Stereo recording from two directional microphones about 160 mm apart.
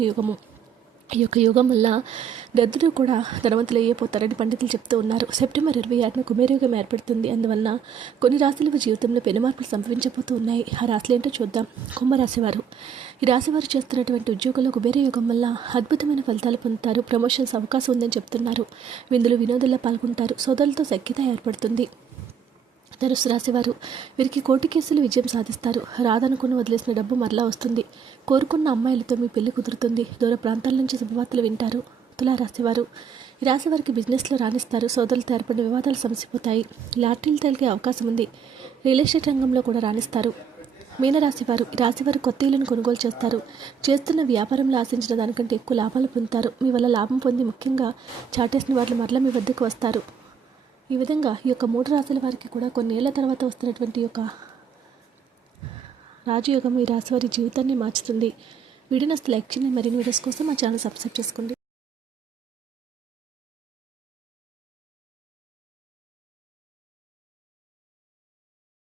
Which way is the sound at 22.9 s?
30° right (ahead or behind).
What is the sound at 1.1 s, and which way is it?
Speech, 40° right (ahead or behind).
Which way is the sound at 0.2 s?
30° right (ahead or behind).